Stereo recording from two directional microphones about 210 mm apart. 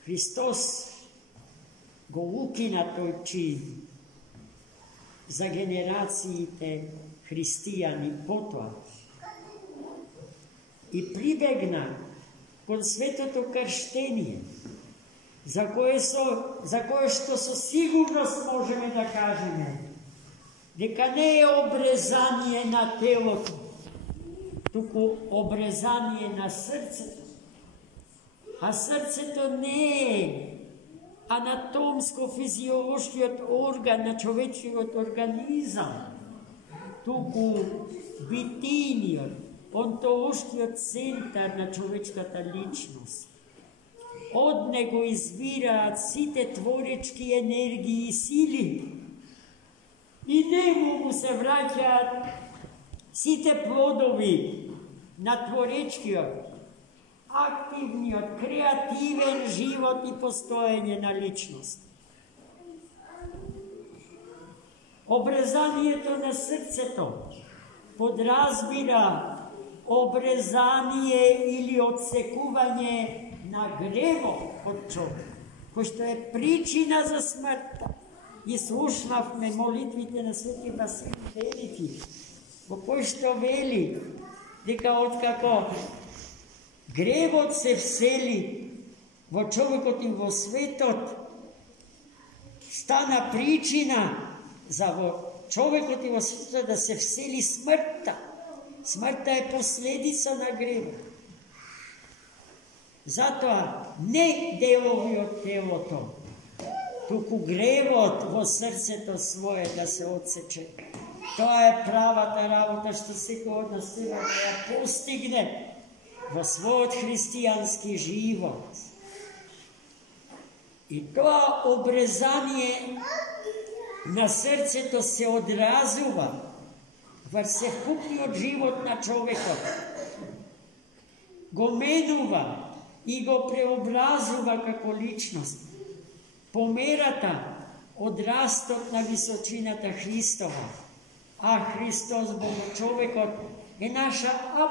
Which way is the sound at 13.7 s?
Centre (ahead or behind).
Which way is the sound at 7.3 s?
45° left (ahead or behind).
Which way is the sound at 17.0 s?
Centre (ahead or behind).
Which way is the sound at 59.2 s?
60° left (ahead or behind).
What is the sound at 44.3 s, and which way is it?
Speech, 60° left (ahead or behind).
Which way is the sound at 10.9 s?
45° left (ahead or behind).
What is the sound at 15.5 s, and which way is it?
A woman's voice, 45° left (ahead or behind).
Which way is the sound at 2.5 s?
45° left (ahead or behind).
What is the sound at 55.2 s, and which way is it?
Speech, 60° left (ahead or behind).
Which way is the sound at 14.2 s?
Centre (ahead or behind).